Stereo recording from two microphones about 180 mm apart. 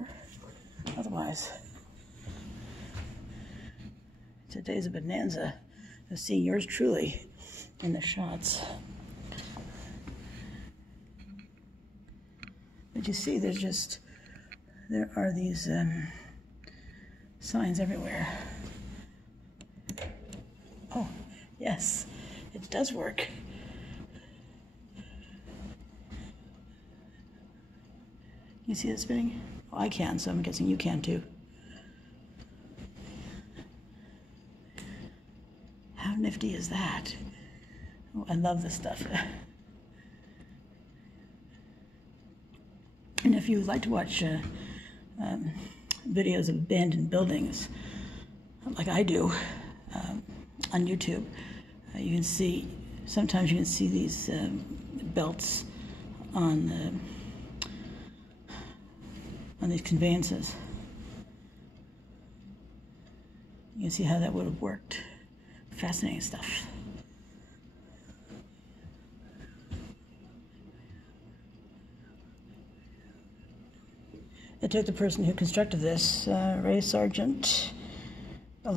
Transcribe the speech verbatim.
Otherwise, today's a bonanza of seeing yours truly in the shots. But you see, there's just, there are these um, signs everywhere. Oh, yes, it does work. You see it spinning? Oh, I can, so I'm guessing you can too. How nifty is that? Oh, I love this stuff. And if you like to watch uh, um, videos of abandoned buildings, like I do, um, on YouTube, uh, you can see, sometimes you can see these um, belts on the, on these conveyances. You can see how that would have worked. Fascinating stuff. It took the person who constructed this, uh, Ray Sargent,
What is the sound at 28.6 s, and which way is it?
Speech, 5° right (ahead or behind).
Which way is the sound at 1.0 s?
20° right (ahead or behind).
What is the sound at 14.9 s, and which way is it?
A man's voice, centre (ahead or behind).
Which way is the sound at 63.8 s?
10° right (ahead or behind).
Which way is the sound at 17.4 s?
Centre (ahead or behind).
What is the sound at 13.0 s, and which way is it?
A man's voice, centre (ahead or behind).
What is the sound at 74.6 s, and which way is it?
Speech, 10° right (ahead or behind).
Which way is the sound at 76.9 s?
5° left (ahead or behind).